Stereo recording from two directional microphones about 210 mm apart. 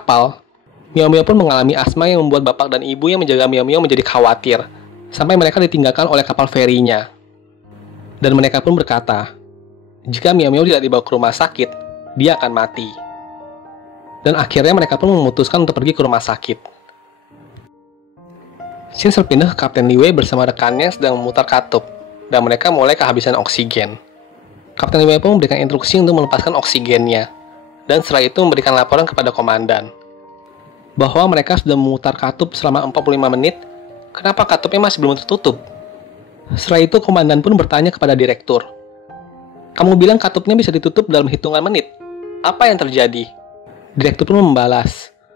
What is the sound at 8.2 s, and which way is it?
Speech, 30° left (ahead or behind).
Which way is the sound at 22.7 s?
25° left (ahead or behind).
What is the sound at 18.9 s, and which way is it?
Speech, 30° left (ahead or behind).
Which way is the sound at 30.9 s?
25° left (ahead or behind).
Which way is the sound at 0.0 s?
25° left (ahead or behind).